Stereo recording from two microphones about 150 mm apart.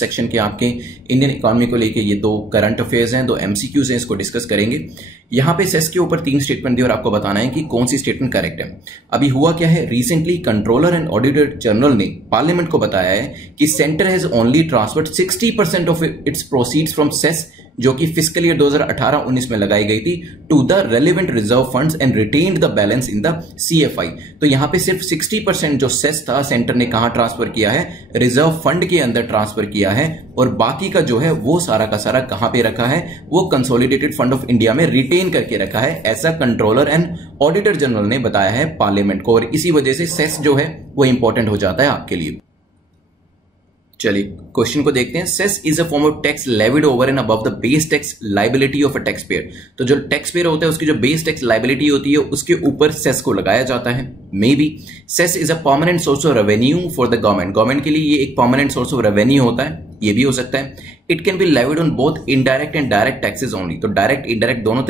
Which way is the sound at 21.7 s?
25° right (ahead or behind).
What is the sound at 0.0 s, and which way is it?
Speech, 20° right (ahead or behind).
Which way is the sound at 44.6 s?
5° right (ahead or behind).